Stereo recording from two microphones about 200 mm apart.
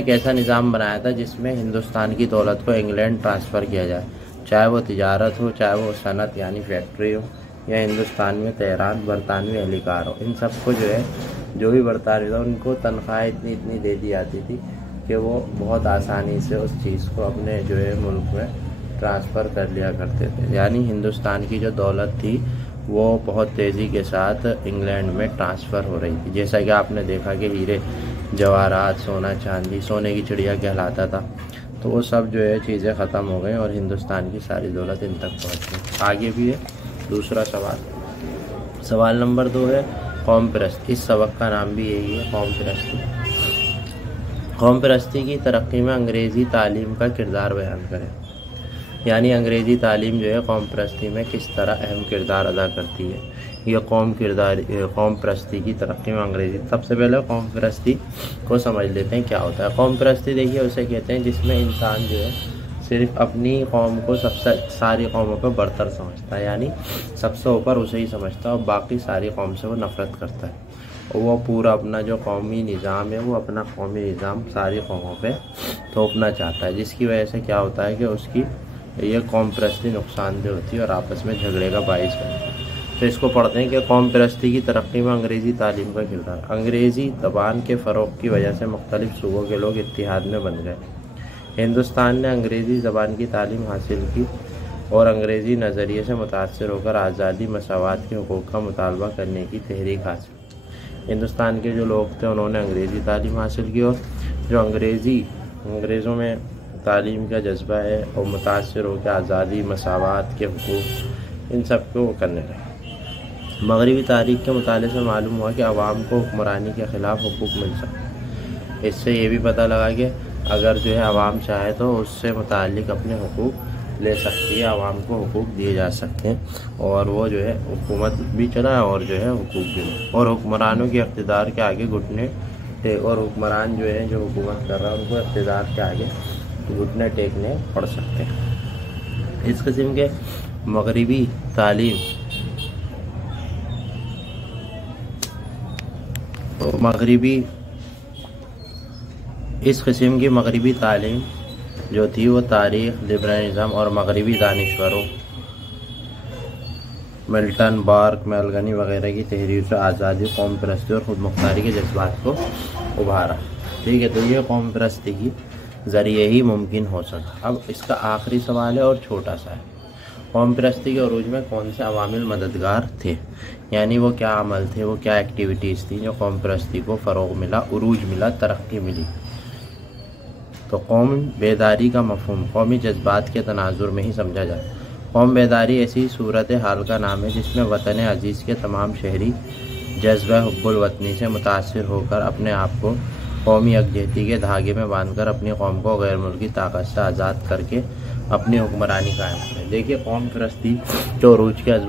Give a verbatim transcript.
एक ऐसा निज़ाम बनाया था जिसमें हिंदुस्तान की दौलत को इंग्लैंड ट्रांसफ़र किया जाए, चाहे वो तिजारत हो, चाहे वो सनत यानी फैक्ट्री हो, या हिंदुस्तान में तैरान बरतानवी एहलकार हो। इन सबको जो है जो भी बरतानवी था उनको तनख्वाह इतनी इतनी दे दी जाती थी कि वो बहुत आसानी से उस चीज़ को अपने जो है मुल्क में ट्रांसफ़र कर लिया करते थे। यानी हिंदुस्तान की जो दौलत थी वो बहुत तेज़ी के साथ इंग्लैंड में ट्रांसफ़र हो रही थी। जैसा कि आपने देखा कि हीरे जवाहरात, सोना चांदी सोने की चिड़िया कहलाता था, तो वो सब जो है चीज़ें ख़त्म हो गई और हिंदुस्तान की सारी दौलत इन तक पहुँच गई। आगे भी है दूसरा सवाल, सवाल नंबर दो है कौम परस्ती। इस सबक का नाम भी यही है, कौम परस्ती। कौम परस्ती की तरक्की में अंग्रेज़ी तालीम का किरदार बयान करें। यानी अंग्रेज़ी तालीम जो है कौम परस्ती में किस तरह अहम किरदार अदा करती है, यह कौम किरदार कौम परस्ती की तरक्की में अंग्रेज़ी। सबसे पहले कौम परस्ती को समझ लेते हैं क्या होता है। कौम परस्ती देखिए उसे कहते हैं जिसमें इंसान जो है सिर्फ अपनी कौम को सबसे सारी कौमों पर बरतर समझता है, यानी सबसे ऊपर उसे ही समझता है और बाकी सारी कौम से वो नफ़रत करता है। और वो पूरा अपना जो कौमी निज़ाम है वो अपना कौमी निज़ाम सारी कौमों पे थोपना चाहता है, जिसकी वजह से क्या होता है कि उसकी ये कौम परस्ती नुकसानदेह होती है और आपस में झगड़े का बाइस बनता है। तो इसको पढ़ते हैं कि कौम परस्ती की तरक्की में अंग्रेज़ी तालीम का किरदार। अंग्रेज़ी ज़बान के फ़रोग़ की वजह से मुख्तलिफ़ सूबों के लोग इत्तिहाद में बन गए। हिंदुस्तान ने अंग्रेज़ी ज़बान की तालीम हासिल की और अंग्रेज़ी नज़रिए से मुतासर होकर आज़ादी, मसावात के हुकूक़ का मुतालबा करने की तहरीक हासिल। हिंदुस्तान के जो लोग थे उन्होंने अंग्रेज़ी तालीम हासिल की और जो अंग्रेज़ी अंग्रेज़ों में तालीम का जज्बा है और मुतासर होकर आज़ादी, मसावात के हुकूक़, इन सब को वो करने लगे। मगरबी तारीख़ के मुताले से मालूम हुआ कि अवाम को हुक्मरानी के ख़िलाफ़ हुकूक़ मिल सकते। इससे ये भी पता लगा कि अगर जो है अवाम चाहे तो उससे मुताल्लिक़ अपने हुकूक़ ले सकती है, अवाम को हुकूक़ दिए जा सकते हैं और वो जो है हुकूमत भी चलाए और जो है हुकूक़ भी मिले। और हुक्मरानों के इक़्तिदार के आगे घुटने टेक और हुक्मरान जो है जो हुकूमत कर रहा है उनको इक़्तिदार के आगे घुटने टेकने पड़ सकते हैं। इस किस्म के मगरिबी तालीम तो मगरिबी इस किस्म की मगरिबी तालीम जो थी वो तारीख़, लिबरलिज़म और मगरिबी दानिश्वरों मिल्टन, बार्क, मेलगनी वगैरह की तहरीर से आज़ादी, कौम परस्ती और ख़ुद मुख्तारी के जज्बात को उभारा। ठीक है, तो ये कौम परस्ती की ज़रिए ही मुमकिन हो सका। अब इसका आखिरी सवाल है और छोटा सा है, कौम परस्ती के उरूज में कौन से अवामिल मददगार थे, यानी वो क्या अमल थे, वो क्या एक्टिविटीज़ थी जो कौम परस्ती को फ़रोग़ मिला, उरूज मिला, तरक्की मिली। तो कौम बेदारी का मफ़हूम कौमी जज्बात के तनाजुर में ही समझा जाए। कौम बेदारी ऐसी सूरत हाल का नाम है जिसमें वतन अज़ीज़ के तमाम शहरी जज्बा हुब्बुल वतनी से मुतासिर होकर अपने आप को कौमी यकजहती के धागे में बांधकर अपनी कौम को गैर मुल्की ताकत से आज़ाद करके अपनी हुक्मरानी कायम करें। देखिए कौम परस्ती के उरूज के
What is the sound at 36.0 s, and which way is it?
Speech, 10° right (ahead or behind).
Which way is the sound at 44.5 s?
Centre (ahead or behind).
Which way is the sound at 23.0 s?
Centre (ahead or behind).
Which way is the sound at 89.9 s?
5° left (ahead or behind).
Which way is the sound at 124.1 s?
15° right (ahead or behind).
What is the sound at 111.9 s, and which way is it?
Speech, centre (ahead or behind).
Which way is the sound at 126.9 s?
Centre (ahead or behind).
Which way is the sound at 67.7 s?
Centre (ahead or behind).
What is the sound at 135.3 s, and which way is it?
Speech, 15° left (ahead or behind).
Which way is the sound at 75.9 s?
15° right (ahead or behind).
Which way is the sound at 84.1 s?
Centre (ahead or behind).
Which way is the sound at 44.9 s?
Centre (ahead or behind).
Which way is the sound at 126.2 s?
25° right (ahead or behind).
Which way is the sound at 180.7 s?
5° left (ahead or behind).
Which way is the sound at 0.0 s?
Centre (ahead or behind).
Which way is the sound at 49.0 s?
Centre (ahead or behind).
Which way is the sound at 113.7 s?
Centre (ahead or behind).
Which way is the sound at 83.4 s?
10° left (ahead or behind).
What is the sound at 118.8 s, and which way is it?
A man's voice, 5° right (ahead or behind).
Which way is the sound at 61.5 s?
15° left (ahead or behind).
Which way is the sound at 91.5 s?
5° left (ahead or behind).